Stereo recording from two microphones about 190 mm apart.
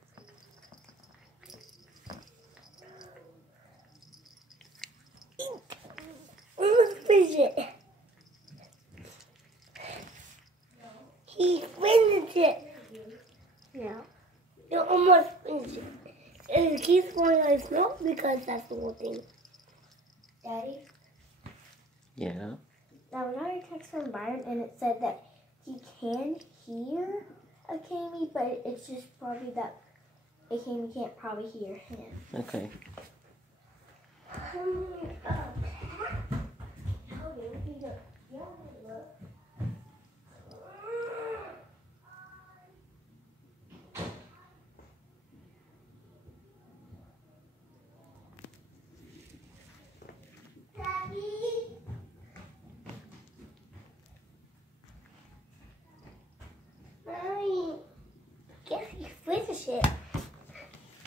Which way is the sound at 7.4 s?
35° right (ahead or behind).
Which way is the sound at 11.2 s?
35° right (ahead or behind).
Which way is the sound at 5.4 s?
20° right (ahead or behind).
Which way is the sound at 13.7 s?
Centre (ahead or behind).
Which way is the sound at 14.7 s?
35° right (ahead or behind).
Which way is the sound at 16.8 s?
40° right (ahead or behind).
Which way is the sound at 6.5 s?
35° right (ahead or behind).